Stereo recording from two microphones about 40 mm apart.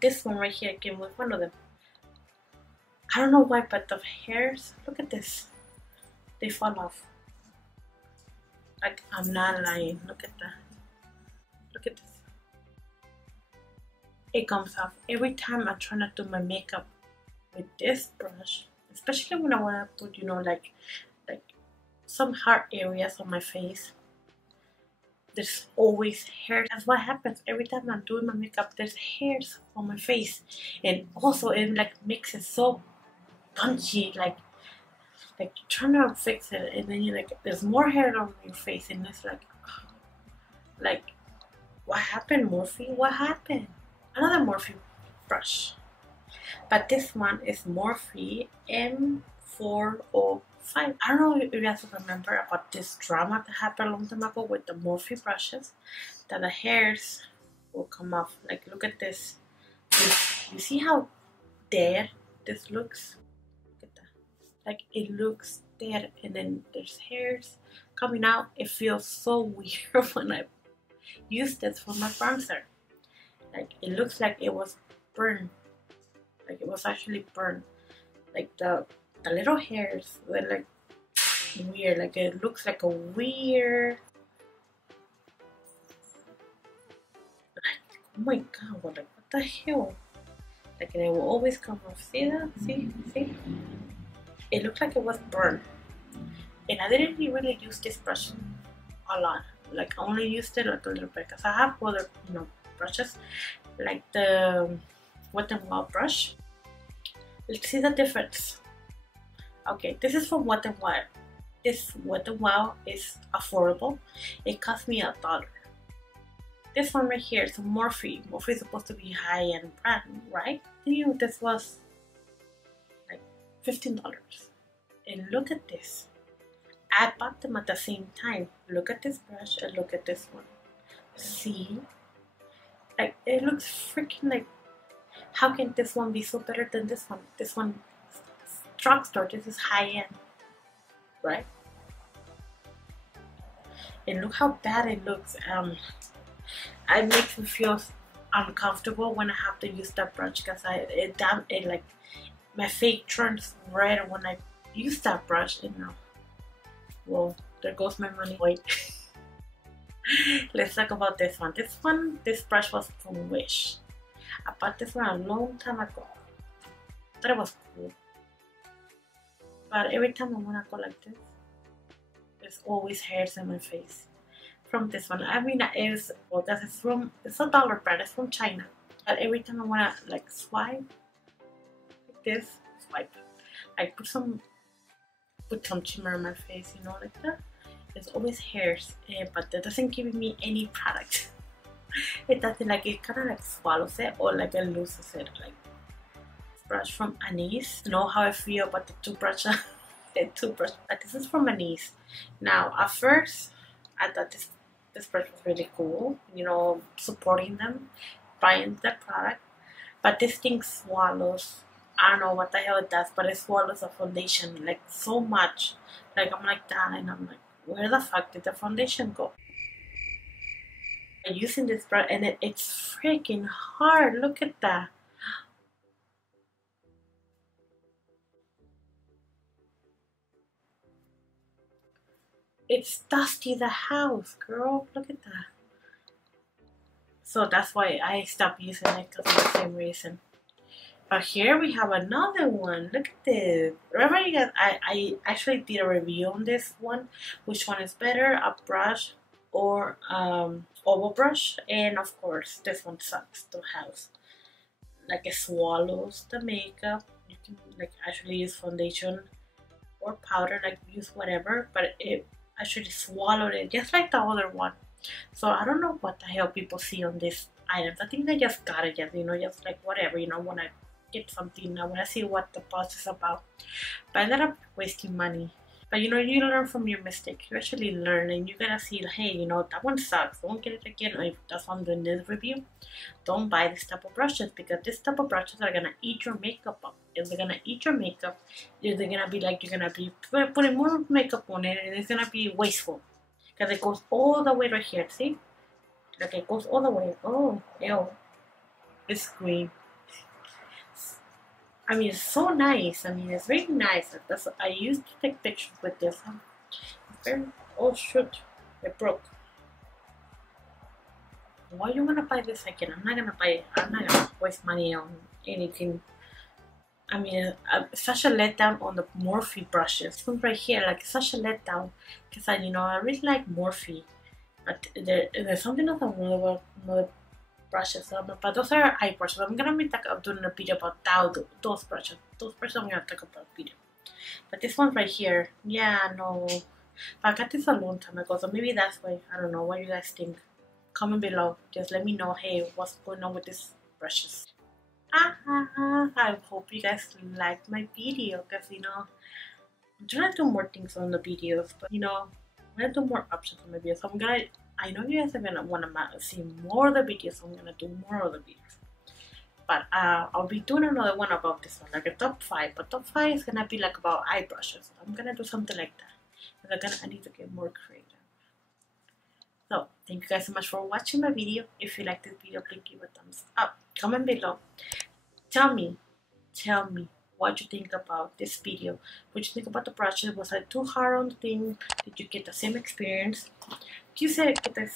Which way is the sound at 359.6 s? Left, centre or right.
Centre.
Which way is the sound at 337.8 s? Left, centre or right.
Centre.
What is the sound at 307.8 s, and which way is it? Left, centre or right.
Speech, centre.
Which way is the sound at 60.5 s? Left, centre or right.
Centre.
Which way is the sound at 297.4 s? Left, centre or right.
Left.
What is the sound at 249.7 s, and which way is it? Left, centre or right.
Speech, centre.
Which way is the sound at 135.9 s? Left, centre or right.
Centre.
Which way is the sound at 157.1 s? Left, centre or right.
Centre.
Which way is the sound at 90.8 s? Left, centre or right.
Centre.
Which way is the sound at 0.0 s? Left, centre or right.
Centre.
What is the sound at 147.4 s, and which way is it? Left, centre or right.
Speech, centre.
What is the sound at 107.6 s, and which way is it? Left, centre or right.
Speech, centre.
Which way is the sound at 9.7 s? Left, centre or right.
Centre.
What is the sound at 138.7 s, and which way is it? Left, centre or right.
Speech, centre.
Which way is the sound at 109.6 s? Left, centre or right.
Centre.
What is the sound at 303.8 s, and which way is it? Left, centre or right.
A woman's voice, centre.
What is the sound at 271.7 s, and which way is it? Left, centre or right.
Speech, centre.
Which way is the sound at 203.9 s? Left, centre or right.
Centre.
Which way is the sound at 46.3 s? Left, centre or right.
Centre.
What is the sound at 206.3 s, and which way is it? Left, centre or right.
Speech, centre.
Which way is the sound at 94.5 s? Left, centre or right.
Centre.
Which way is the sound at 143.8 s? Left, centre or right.
Centre.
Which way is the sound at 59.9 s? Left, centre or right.
Left.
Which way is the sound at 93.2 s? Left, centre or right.
Left.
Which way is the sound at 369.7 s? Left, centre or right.
Centre.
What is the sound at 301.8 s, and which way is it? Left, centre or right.
Speech, centre.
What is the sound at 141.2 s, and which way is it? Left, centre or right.
Speech, centre.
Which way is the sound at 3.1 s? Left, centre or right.
Centre.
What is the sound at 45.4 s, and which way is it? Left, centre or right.
Speech, centre.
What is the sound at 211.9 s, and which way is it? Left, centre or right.
A woman's voice, centre.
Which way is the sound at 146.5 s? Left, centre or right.
Centre.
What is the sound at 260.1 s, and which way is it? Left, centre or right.
Speech, centre.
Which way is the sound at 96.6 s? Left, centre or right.
Centre.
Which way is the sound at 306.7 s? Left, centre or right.
Centre.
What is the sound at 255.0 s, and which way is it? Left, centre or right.
Speech, centre.